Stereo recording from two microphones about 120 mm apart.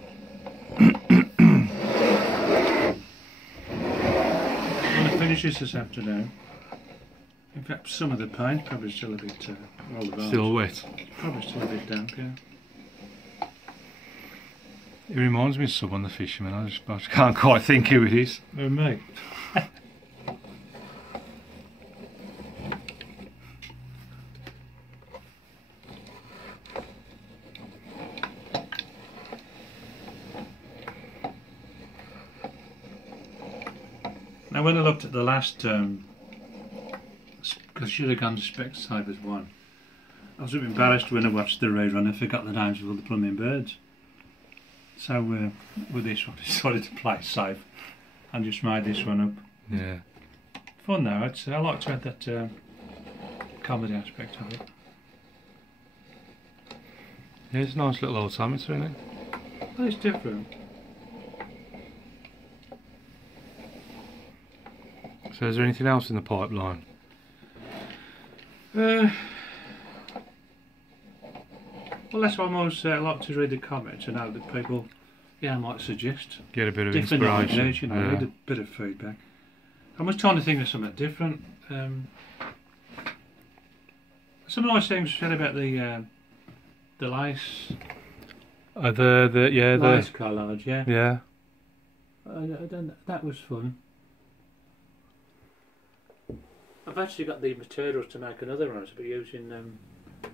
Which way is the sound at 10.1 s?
Centre (ahead or behind).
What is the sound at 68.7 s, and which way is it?
Speech, 15° left (ahead or behind).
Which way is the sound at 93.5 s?
30° right (ahead or behind).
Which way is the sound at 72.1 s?
20° left (ahead or behind).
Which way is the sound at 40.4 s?
15° left (ahead or behind).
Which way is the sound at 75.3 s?
20° left (ahead or behind).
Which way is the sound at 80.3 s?
20° left (ahead or behind).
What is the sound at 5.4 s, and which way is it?
Speech, 10° left (ahead or behind).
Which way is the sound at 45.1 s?
15° left (ahead or behind).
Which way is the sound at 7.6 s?
5° left (ahead or behind).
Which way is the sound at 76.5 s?
Centre (ahead or behind).